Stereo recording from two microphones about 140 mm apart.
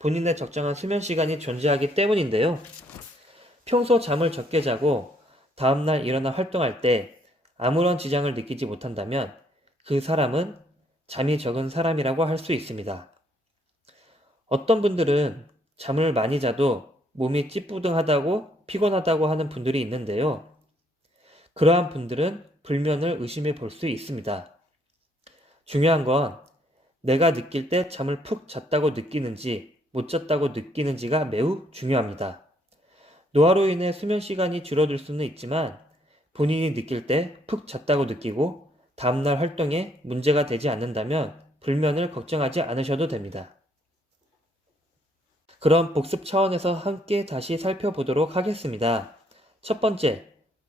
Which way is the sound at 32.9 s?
45° right (ahead or behind).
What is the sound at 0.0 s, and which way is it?
Speech, 50° right (ahead or behind).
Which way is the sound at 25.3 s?
45° right (ahead or behind).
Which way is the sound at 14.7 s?
45° right (ahead or behind).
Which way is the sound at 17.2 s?
45° right (ahead or behind).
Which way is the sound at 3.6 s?
45° right (ahead or behind).